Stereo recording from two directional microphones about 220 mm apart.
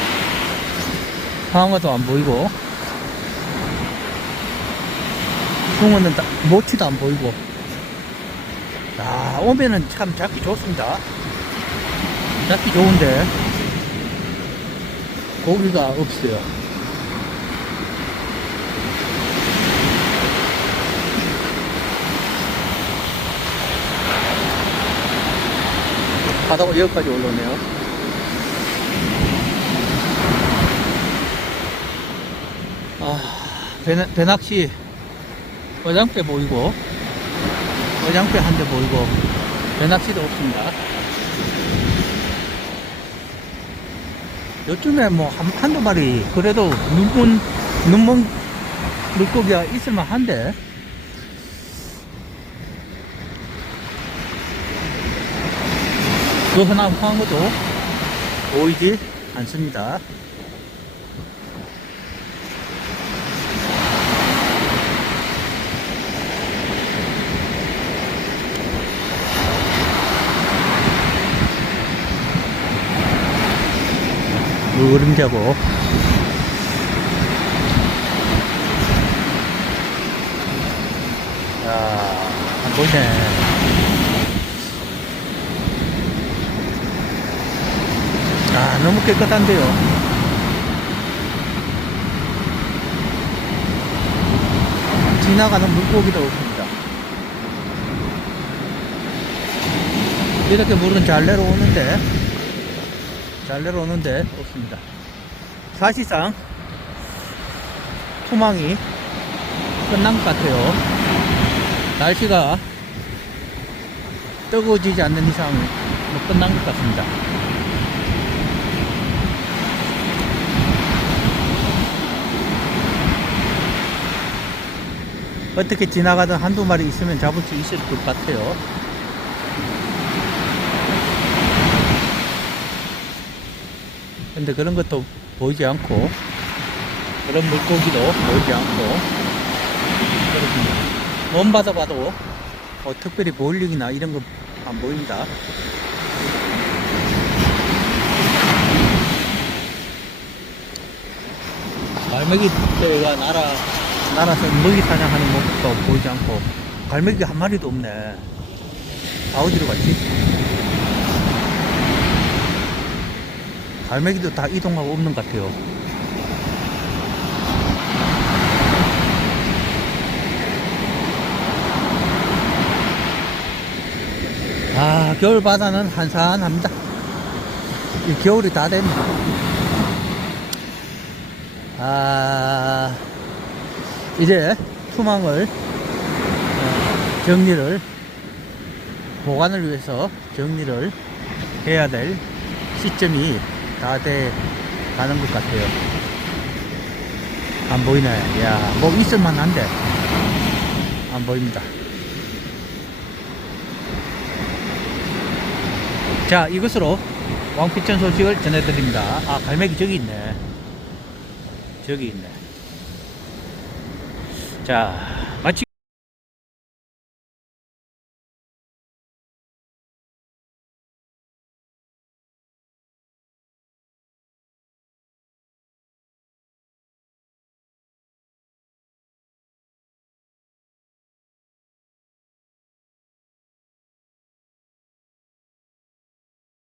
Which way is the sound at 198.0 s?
15° right (ahead or behind).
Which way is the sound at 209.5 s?
5° right (ahead or behind).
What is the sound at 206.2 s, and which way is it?
Speech, 10° right (ahead or behind).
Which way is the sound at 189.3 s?
15° right (ahead or behind).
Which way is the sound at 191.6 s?
10° right (ahead or behind).